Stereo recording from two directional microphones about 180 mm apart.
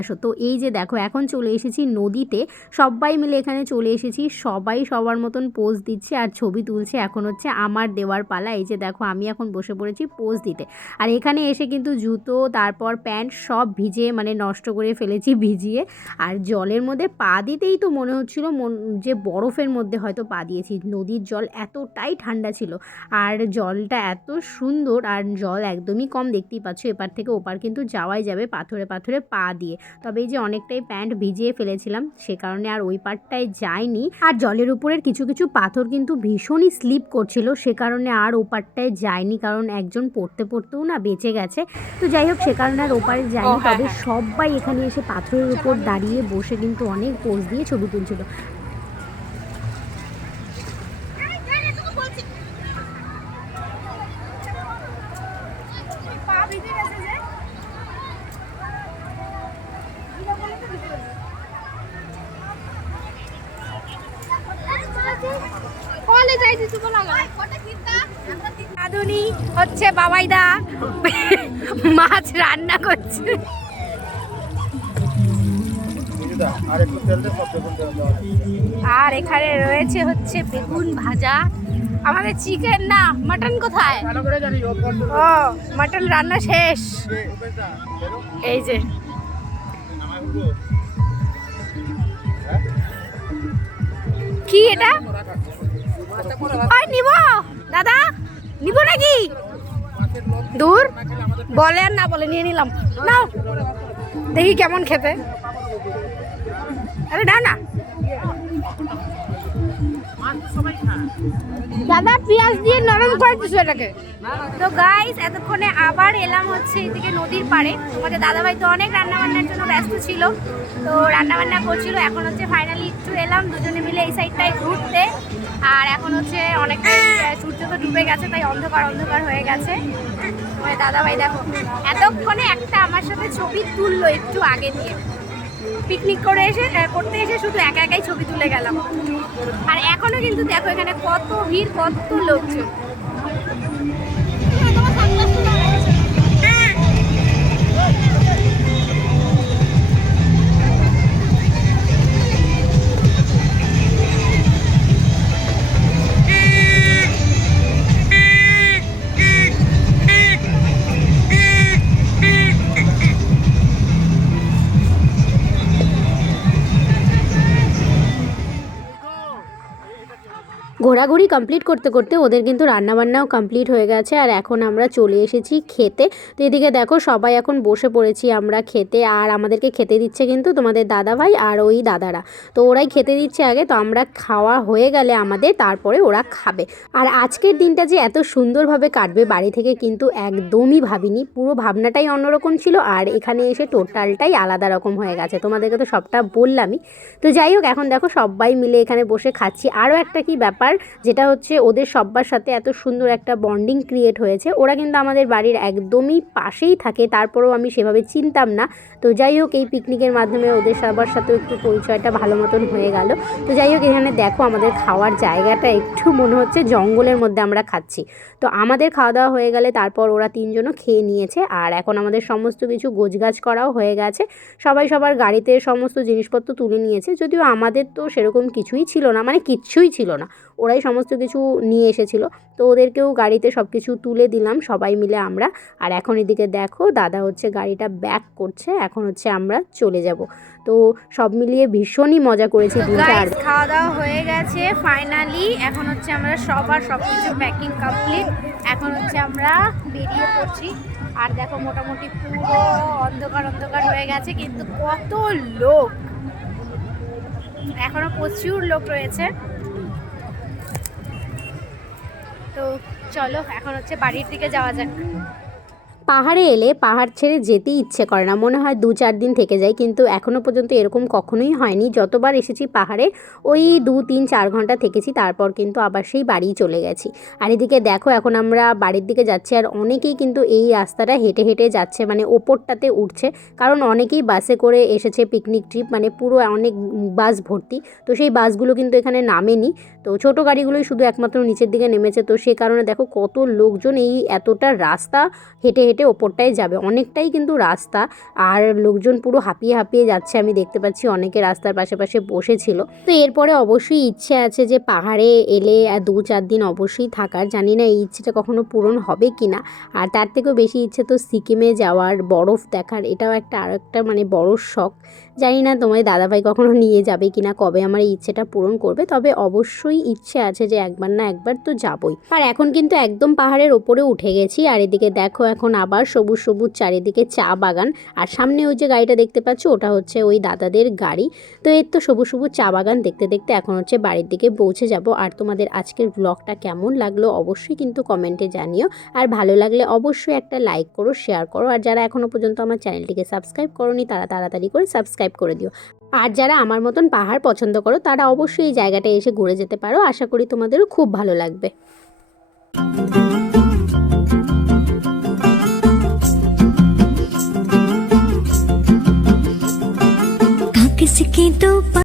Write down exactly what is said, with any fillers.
তো এই যে দেখো এখন চলে এসেছি নদীতে, সবাই মিলে এখানে চলে এসেছি, সবাই সবার মতন পোজ দিচ্ছে আর ছবি তুলছে। এখন হচ্ছে আমার দেওয়ার পালা। এই যে দেখো আমি এখন বসে পড়েছি পোজ দিতে, আর এখানে এসে কিন্তু জুতো তারপর প্যান্ট সব ভিজে মানে নষ্ট করে ফেলেছি ভিজিয়ে। আর জলের মধ্যে পা দিতেই তো মনে হচ্ছিলো যে বরফের মধ্যে হয়তো পা দিয়েছি, নদীর জল এতটাই ঠান্ডা ছিল আর জলটা এত সুন্দর, আর জল একদমই কম, দেখতেই পাচ্ছ এপার থেকে ওপার কিন্তু যাওয়াই যাবে পাথরে পাথরে পা দিয়ে। তবে এই যে অনেকটাই প্যান্ট ভিজিয়ে ফেলেছিলাম সে কারণে আর ওই পারটায় যাইনি। আর জলের উপরের কিছু কিছু পাথর কিন্তু ভীষণই স্লিপ করছিল সে কারণে আর ওপারটায় যাইনি, কারণ একজন পড়তে পড়তেও না বেঁচে গেছে। তো যাই হোক সে কারণে আর ওপারে যাইনি। তবে সবাই এখানে এসে পাথরের উপর দাঁড়িয়ে বসে কিন্তু অনেক পোজ দিয়ে ছবি তুলছিল। রাধুনি হচ্ছে বাবাইদা মাছ রান্না করছে। আর এখানে রয়েছে হচ্ছে বেগুন ভাজা। আমাদের চিকেন না মাটন কোথায়? ও মাটন রান্না শেষ। এই যে কি এটা নিব দাদা, নিব নাকি? দূর বলে আর না বলে নিয়ে নিলাম। নাও দেখি কেমন খেতে। আরে না না দাদা পেঁয়াজ দিয়ে নরম করে দিছো এটাকে। তো গাইস এতক্ষণে আবার এলাম হচ্ছে এদিকে নদীর পাড়ে। আমাদের দাদাভাই তো অনেক রান্না বান্নার জন্য ব্যস্ত ছিল, তো রান্না বান্না করছিল। এখন হচ্ছে ফাইনালি একটু এলাম দুজনে মিলে এই সাইডটায় ঘুরতে। আর এখন হচ্ছে অনেকটাই সূর্য তো ডুবে গেছে, তাই অন্ধকার অন্ধকার হয়ে গেছে। দাদাভাই দেখো এতক্ষণে একটা আমার সাথে ছবি তুললো একটু আগে দিয়ে। পিকনিক করে এসে করতে এসে শুধু একা একাই ছবি তুলে গেলাম। আর এখনো কিন্তু দেখো এখানে কত ভিড়, কত লোকজন। ঘোরাঘুরি কমপ্লিট করতে করতে ওদের কিন্তু রান্নাবান্নাও কমপ্লিট হয়ে গেছে। আর এখন আমরা চলে এসেছি খেতে। তো এদিকে দেখো সবাই এখন বসে পড়েছি আমরা খেতে। আর আমাদেরকে খেতে দিচ্ছে কিন্তু তোমাদের দাদাভাই আর ওই দাদারা। তো ওরাই খেতে দিচ্ছে আগে, তো আমরা খাওয়া হয়ে গেলে আমাদের তারপরে ওরা খাবে। আর আজকের দিনটা যে এত সুন্দরভাবে কাটবে বাড়ি থেকে কিন্তু একদমই ভাবিনি, পুরো ভাবনাটাই অন্যরকম ছিল। আর এখানে এসে টোটালটাই আলাদা রকম হয়ে গেছে, তোমাদেরকে তো সবটা বললামই। তো যাই হোক, এখন দেখো সবাই মিলে এখানে বসে খাচ্ছি। আরও একটা কি ব্যাপার, যেটা হচ্ছে ওদের সবার সাথে এত সুন্দর একটা বন্ডিং ক্রিয়েট হয়েছে। ওরা কিন্তু আমাদের বাড়ির একদমই পাশেই থাকে, তারপরেও আমি সেভাবে চিনতাম না। তো যাই হোক, এই পিকনিকের মাধ্যমে ওদের সবার সাথেও একটু পরিচয়টা ভালো মতন হয়ে গেল। তো যাই হোক, এখানে দেখো আমাদের খাওয়ার জায়গাটা একটু মনে হচ্ছে জঙ্গলের মধ্যে আমরা খাচ্ছি। তো আমাদের খাওয়া দাওয়া হয়ে গেলে তারপর ওরা তিনজনও খেয়ে নিয়েছে। আর এখন আমাদের সমস্ত কিছু গোছগাছ করাও হয়ে গেছে, সবাই সবার গাড়িতে সমস্ত জিনিসপত্র তুলে নিয়েছে। যদিও আমাদের তো সেরকম কিছুই ছিল না, মানে কিচ্ছুই ছিল না, ওরাই সমস্ত কিছু নিয়ে এসেছিলো। তো ওদেরকেও গাড়িতে সব কিছু তুলে দিলাম সবাই মিলে আমরা। আর এখন এদিকে দেখো দাদা হচ্ছে গাড়িটা ব্যাক করছে, এখন হচ্ছে আমরা চলে যাব। তো সব মিলিয়ে ভীষণই মজা করেছি দিনটা। আর খাওয়া দাওয়া হয়ে গেছে ফাইনালি, এখন হচ্ছে আমরা সবার সব কিছু প্যাকিং কমপ্লিট, এখন হচ্ছে আমরা বেরিয়ে পড়ছি। আর দেখো মোটামুটি পুরো অন্ধকার অন্ধকার হয়ে গেছে, কিন্তু কত লোক, এখনো প্রচুর লোক রয়েছে। তো চলো এখন হচ্ছে বাড়ির দিকে যাওয়া যাক। পাহাড়ে এলে পাহাড় ছেড়ে যেতেই ইচ্ছে করে না, মনে হয় দু চার দিন থেকে যাই, কিন্তু এখনও পর্যন্ত এরকম কখনোই হয়নি। যতবার এসেছি পাহাড়ে ওই দু তিন চার ঘন্টা থেকেছি, তারপর কিন্তু আবার সেই বাড়ি চলে গেছি। আর এদিকে দেখো এখন আমরা বাড়ির দিকে যাচ্ছি, আর অনেকেই কিন্তু এই রাস্তাটা হেঁটে হেঁটে যাচ্ছে, মানে ওপরটাতে উঠছে, কারণ অনেকেই বাসে করে এসেছে পিকনিক ট্রিপ, মানে পুরো অনেক বাস ভর্তি। তো সেই বাসগুলো কিন্তু এখানে নামেনি, তো ছোটো গাড়িগুলোই শুধু একমাত্র নিচের দিকে নেমেছে। তো সে কারণে দেখো কত লোকজন এই এতটা রাস্তা হেঁটে হেঁটে ওপরটাই যাবে, অনেকটাই কিন্তু রাস্তা। আর লোকজন পুরো হাঁপিয়ে হাঁপিয়ে যাচ্ছে, আমি দেখতে পাচ্ছি অনেকে রাস্তার পাশে পাশে বসেছিল। তো এরপরে অবশ্যই ইচ্ছে আছে যে পাহাড়ে এলে দু চার দিন অবশ্যই থাকার, জানি না এই ইচ্ছেটা কখনো পূরণ হবে কি না। আর তার থেকেও বেশি ইচ্ছে তো সিকিমে যাওয়ার, বরফ দেখার, এটাও একটা আর একটা মানে বড় শখ। জানি না তোমার দাদাভাই কখনো নিয়ে যাবে কিনা, কবে আমার এই ইচ্ছেটা পূরণ করবে, তবে অবশ্যই ইচ্ছে আছে যে একবার না একবার তো যাবই। আর এখন কিন্তু একদম পাহাড়ের ওপরে উঠে গেছি। আর এদিকে দেখো এখন আবার সবুজ সবুজ চারিদিকে চা বাগান, আর সামনে ওই যে গাড়িটা দেখতে পাচ্ছ ওটা হচ্ছে ওই দাদাদের গাড়ি। তো এর তো সবুজ সবুজ চা বাগান দেখতে দেখতে এখন হচ্ছে বাড়ির দিকে পৌঁছে যাব। আর তোমাদের আজকের ব্লগটা কেমন লাগলো অবশ্যই কিন্তু কমেন্টে জানিও, আর ভালো লাগলে অবশ্যই একটা লাইক করো, শেয়ার করো। আর যারা এখনো পর্যন্ত আমার চ্যানেলটিকে সাবস্ক্রাইব করোনি তারা তাড়াতাড়ি করে সাবস্ক্রাইব করে দিও। আর যারা আমার মতন পাহাড় পছন্দ করো তারা অবশ্যই এই জায়গাটায় এসে ঘুরে যেতে পারো, আশা করি তোমাদেরও খুব ভালো লাগবে। किसकी तो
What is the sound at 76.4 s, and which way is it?
Speech, 40° right (ahead or behind).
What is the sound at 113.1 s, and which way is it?
Speech, 20° left (ahead or behind).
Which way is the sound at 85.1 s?
Centre (ahead or behind).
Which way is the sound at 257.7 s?
5° right (ahead or behind).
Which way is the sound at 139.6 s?
10° right (ahead or behind).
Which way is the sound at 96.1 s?
50° right (ahead or behind).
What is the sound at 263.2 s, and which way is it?
A woman's voice, centre (ahead or behind).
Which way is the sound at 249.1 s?
15° right (ahead or behind).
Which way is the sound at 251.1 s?
15° right (ahead or behind).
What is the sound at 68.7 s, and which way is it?
A woman's voice, 10° right (ahead or behind).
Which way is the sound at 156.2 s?
60° left (ahead or behind).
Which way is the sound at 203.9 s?
10° left (ahead or behind).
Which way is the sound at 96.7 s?
10° left (ahead or behind).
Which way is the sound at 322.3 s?
25° left (ahead or behind).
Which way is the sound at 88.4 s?
Centre (ahead or behind).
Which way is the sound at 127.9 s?
5° right (ahead or behind).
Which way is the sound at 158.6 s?
90° left.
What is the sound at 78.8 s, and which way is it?
A woman's voice, 10° right (ahead or behind).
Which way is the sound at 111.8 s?
25° left (ahead or behind).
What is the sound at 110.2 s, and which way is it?
Music, 30° left (ahead or behind).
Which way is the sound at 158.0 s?
65° left (ahead or behind).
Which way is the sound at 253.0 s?
10° right (ahead or behind).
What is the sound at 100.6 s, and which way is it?
A woman's voice, 10° left (ahead or behind).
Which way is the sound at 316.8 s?
20° left (ahead or behind).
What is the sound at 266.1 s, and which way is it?
A woman's voice, 20° left (ahead or behind).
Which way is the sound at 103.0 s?
5° left (ahead or behind).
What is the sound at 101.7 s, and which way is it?
A man's voice, 10° right (ahead or behind).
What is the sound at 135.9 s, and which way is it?
Speech, 10° right (ahead or behind).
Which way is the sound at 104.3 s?
10° left (ahead or behind).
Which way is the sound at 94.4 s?
5° left (ahead or behind).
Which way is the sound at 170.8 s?
20° left (ahead or behind).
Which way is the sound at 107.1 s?
10° left (ahead or behind).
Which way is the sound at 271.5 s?
15° left (ahead or behind).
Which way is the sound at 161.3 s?
60° left (ahead or behind).